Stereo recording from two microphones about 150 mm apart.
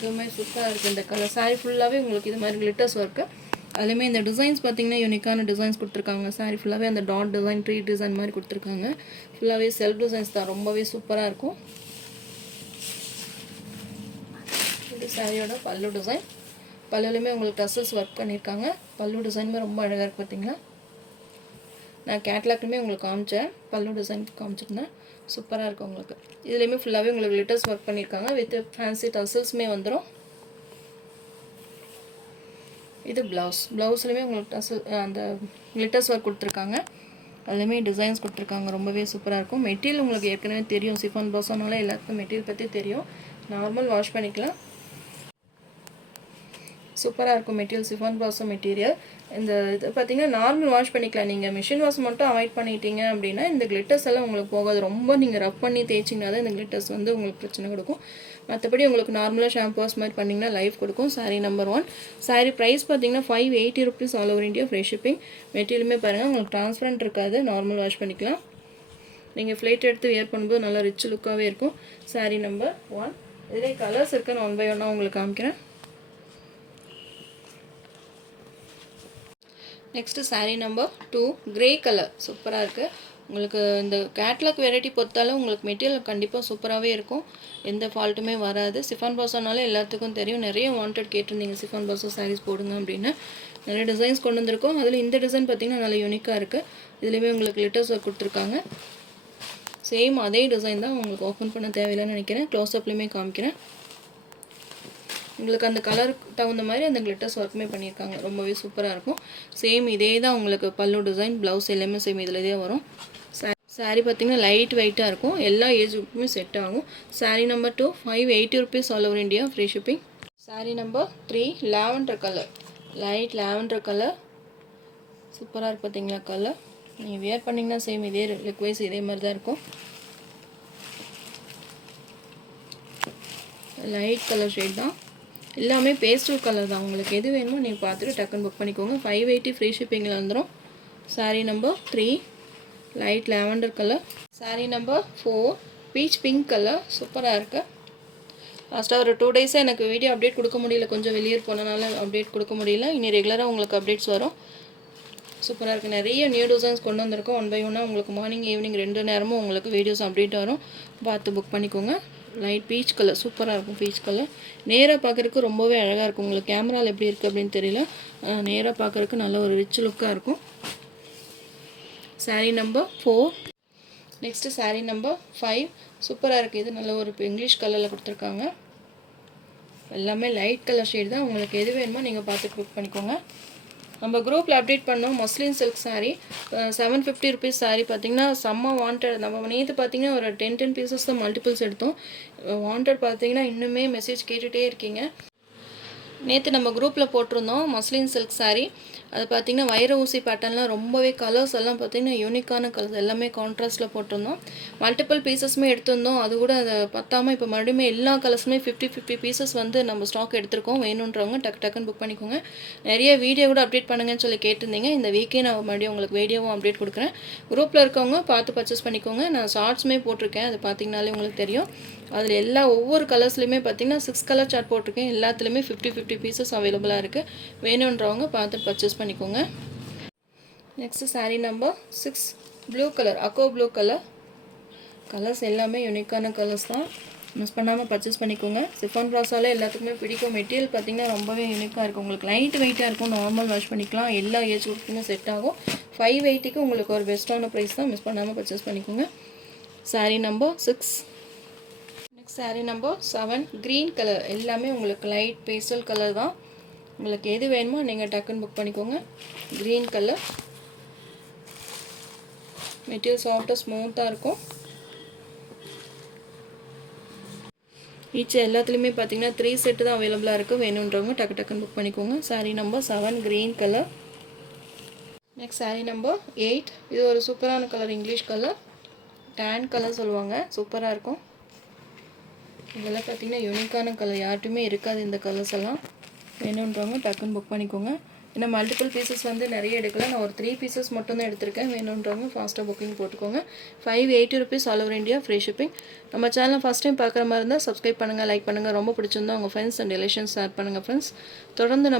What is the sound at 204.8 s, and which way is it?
Speech, 90° right.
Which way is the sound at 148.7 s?
65° right (ahead or behind).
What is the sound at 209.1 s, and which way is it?
A woman's voice, 90° right.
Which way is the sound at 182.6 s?
70° right (ahead or behind).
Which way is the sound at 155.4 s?
85° right.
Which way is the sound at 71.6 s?
90° right.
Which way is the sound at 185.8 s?
90° right.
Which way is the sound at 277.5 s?
90° right.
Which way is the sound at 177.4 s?
80° right.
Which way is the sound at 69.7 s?
90° right.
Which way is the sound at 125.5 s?
60° right (ahead or behind).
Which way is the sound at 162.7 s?
90° right.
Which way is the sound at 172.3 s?
90° right.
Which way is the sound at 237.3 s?
55° right (ahead or behind).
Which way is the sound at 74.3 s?
90° right.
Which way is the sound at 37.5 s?
60° right (ahead or behind).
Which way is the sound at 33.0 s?
90° right.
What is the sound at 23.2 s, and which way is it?
Speech, 90° right.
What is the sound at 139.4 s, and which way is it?
A woman's voice, 90° right.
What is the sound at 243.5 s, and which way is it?
A woman's voice, 55° right (ahead or behind).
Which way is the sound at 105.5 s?
90° right.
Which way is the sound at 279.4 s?
85° right.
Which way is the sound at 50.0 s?
90° right.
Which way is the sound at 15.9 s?
90° right.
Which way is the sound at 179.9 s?
65° right (ahead or behind).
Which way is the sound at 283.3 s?
90° right.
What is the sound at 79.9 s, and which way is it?
A woman's voice, 90° right.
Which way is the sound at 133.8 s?
70° right (ahead or behind).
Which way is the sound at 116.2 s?
90° right.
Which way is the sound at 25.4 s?
70° right (ahead or behind).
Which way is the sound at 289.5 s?
90° right.